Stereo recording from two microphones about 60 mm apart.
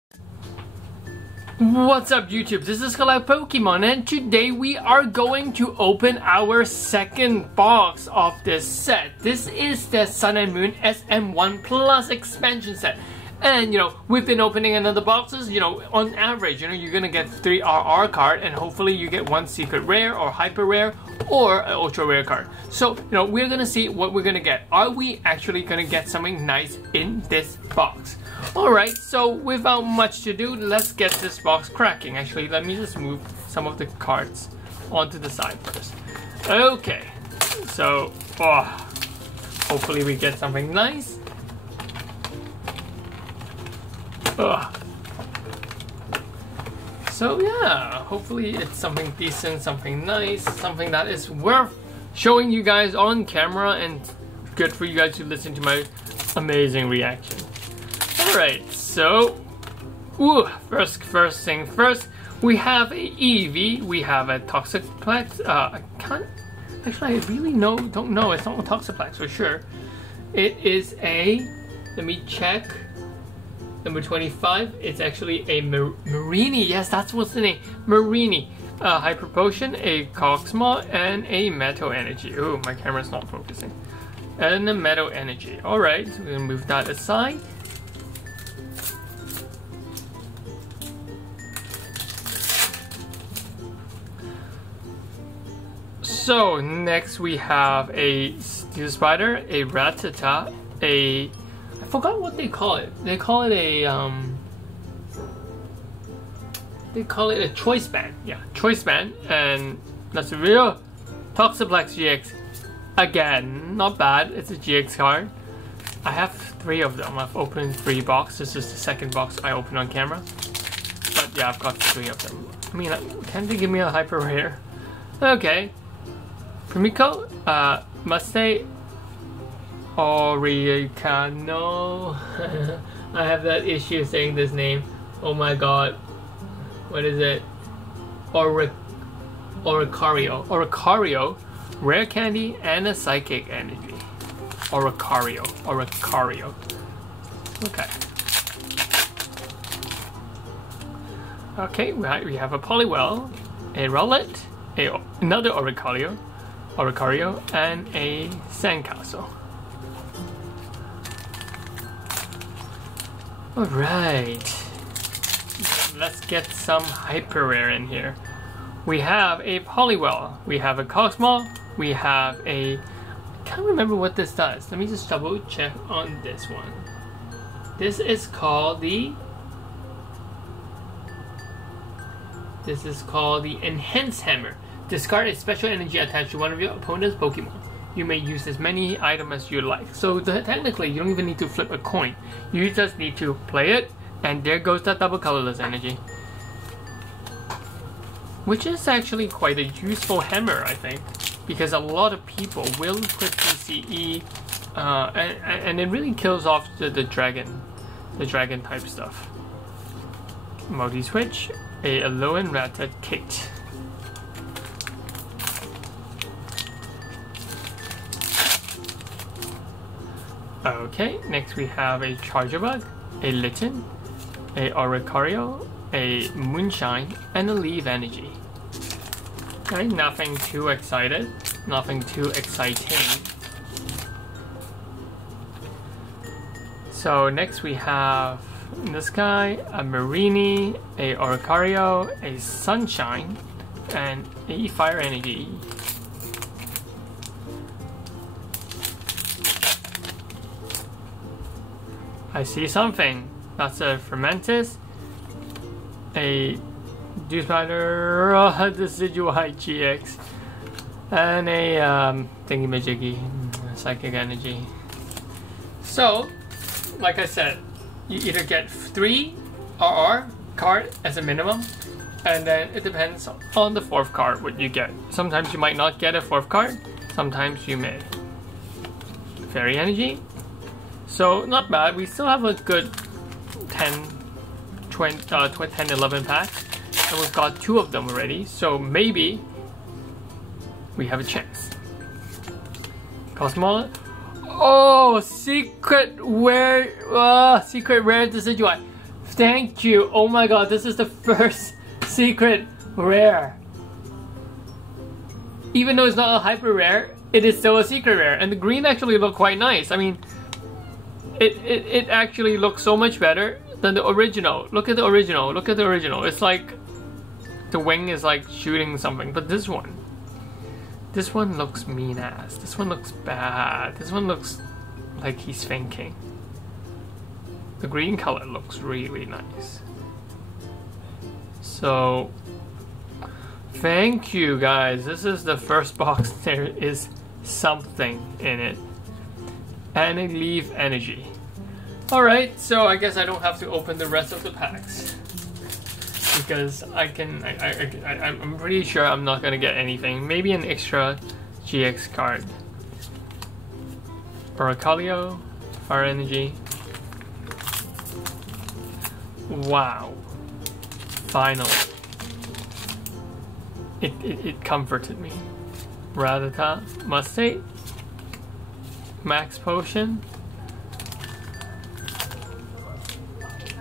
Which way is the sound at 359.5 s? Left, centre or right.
Right.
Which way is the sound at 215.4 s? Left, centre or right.
Centre.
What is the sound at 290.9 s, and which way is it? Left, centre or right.
Speech, centre.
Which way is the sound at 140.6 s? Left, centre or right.
Right.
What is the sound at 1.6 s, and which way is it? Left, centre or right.
Speech, right.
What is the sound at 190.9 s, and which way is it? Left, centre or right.
Speech, right.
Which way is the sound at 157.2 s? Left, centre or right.
Right.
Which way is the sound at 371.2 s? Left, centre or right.
Centre.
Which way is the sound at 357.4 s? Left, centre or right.
Centre.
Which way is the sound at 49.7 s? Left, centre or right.
Right.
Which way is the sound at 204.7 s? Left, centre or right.
Right.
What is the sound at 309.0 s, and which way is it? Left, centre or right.
Speech, centre.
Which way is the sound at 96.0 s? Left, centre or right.
Right.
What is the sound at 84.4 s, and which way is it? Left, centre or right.
Speech, right.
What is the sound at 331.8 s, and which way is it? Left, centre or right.
Speech, centre.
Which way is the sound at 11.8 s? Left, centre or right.
Right.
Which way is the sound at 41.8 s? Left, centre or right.
Centre.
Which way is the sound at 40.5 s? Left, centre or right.
Right.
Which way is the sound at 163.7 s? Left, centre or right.
Right.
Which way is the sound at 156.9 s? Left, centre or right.
Centre.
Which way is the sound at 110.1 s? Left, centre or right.
Right.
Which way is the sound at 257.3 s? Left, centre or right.
Right.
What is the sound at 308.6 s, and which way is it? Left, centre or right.
Speech, centre.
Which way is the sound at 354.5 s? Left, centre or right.
Centre.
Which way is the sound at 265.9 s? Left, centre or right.
Right.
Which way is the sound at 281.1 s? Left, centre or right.
Right.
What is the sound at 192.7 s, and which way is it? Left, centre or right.
Speech, right.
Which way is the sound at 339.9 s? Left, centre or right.
Right.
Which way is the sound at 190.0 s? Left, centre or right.
Right.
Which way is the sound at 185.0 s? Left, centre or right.
Right.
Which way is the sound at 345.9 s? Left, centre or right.
Right.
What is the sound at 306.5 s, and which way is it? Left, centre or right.
Speech, right.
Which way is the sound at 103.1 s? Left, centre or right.
Right.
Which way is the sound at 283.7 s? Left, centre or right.
Centre.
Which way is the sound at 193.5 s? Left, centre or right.
Centre.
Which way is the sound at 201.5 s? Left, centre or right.
Right.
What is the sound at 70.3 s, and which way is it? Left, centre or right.
Speech, right.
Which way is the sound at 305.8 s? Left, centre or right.
Right.